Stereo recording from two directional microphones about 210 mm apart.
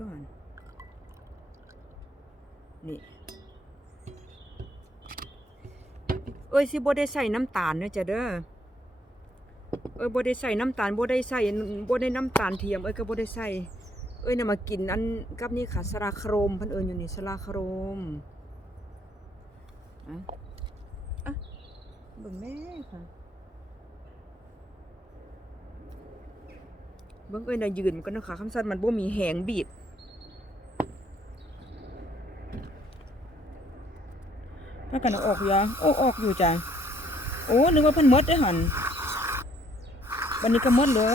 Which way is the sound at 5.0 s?
45° right (ahead or behind).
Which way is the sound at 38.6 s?
10° right (ahead or behind).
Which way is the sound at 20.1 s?
Centre (ahead or behind).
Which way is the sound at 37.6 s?
30° left (ahead or behind).